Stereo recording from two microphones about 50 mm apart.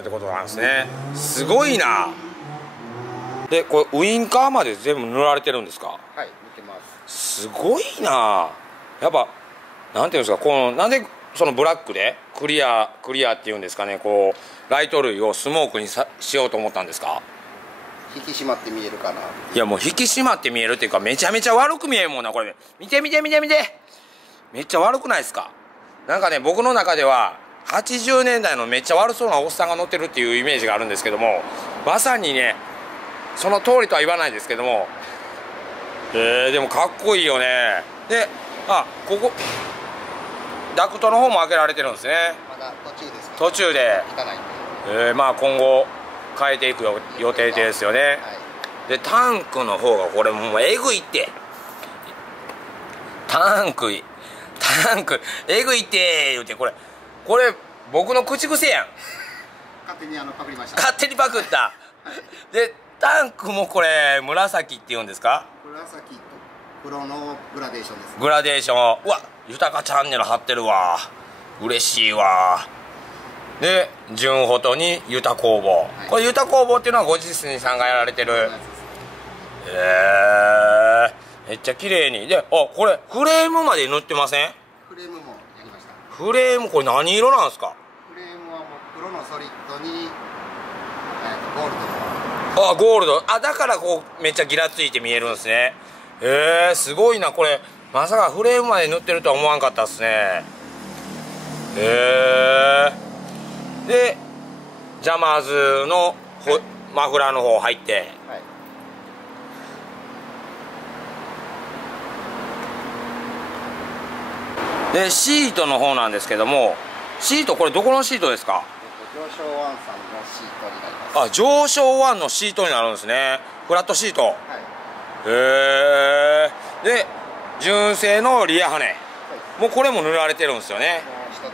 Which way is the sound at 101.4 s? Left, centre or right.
Centre.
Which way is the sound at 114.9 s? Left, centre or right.
Centre.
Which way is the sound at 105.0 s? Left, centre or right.
Centre.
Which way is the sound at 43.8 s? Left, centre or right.
Centre.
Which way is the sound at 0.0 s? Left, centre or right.
Centre.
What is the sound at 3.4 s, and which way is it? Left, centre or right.
Speech, centre.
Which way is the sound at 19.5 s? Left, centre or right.
Centre.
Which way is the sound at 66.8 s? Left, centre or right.
Centre.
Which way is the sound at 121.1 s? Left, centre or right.
Centre.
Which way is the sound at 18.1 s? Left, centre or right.
Left.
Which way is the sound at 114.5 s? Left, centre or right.
Left.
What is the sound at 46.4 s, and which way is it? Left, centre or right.
Speech, centre.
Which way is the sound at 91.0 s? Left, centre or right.
Centre.